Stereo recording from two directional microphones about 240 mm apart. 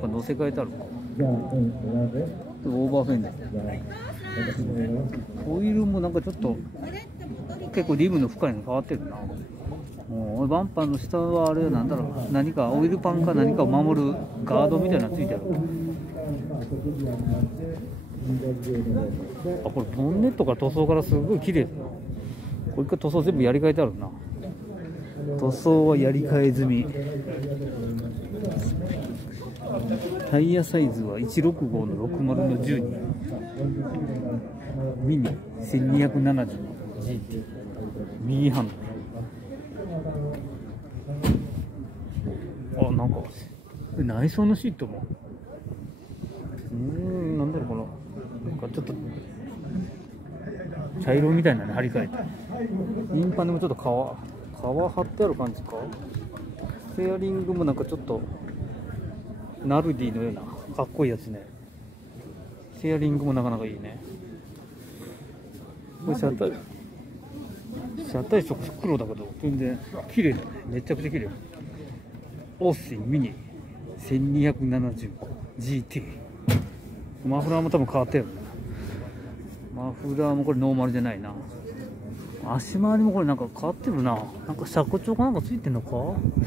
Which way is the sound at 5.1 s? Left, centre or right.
Centre.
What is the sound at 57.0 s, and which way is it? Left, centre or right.
Speech, centre.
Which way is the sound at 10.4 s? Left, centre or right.
Centre.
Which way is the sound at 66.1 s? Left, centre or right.
Centre.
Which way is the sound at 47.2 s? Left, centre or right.
Centre.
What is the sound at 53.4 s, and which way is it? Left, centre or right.
Speech, centre.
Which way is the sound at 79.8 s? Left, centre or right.
Centre.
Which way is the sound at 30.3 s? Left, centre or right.
Left.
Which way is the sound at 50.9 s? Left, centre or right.
Centre.